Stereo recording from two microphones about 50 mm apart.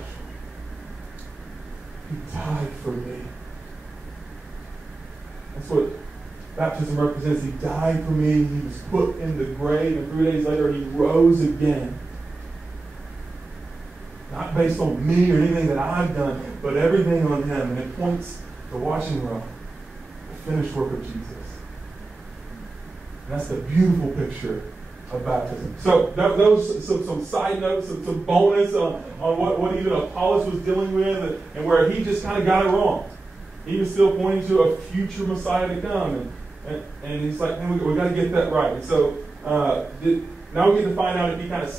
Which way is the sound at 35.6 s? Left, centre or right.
Centre.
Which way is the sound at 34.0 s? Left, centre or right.
Right.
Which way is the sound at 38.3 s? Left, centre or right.
Right.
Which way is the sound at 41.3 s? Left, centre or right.
Centre.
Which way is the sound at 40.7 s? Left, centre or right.
Right.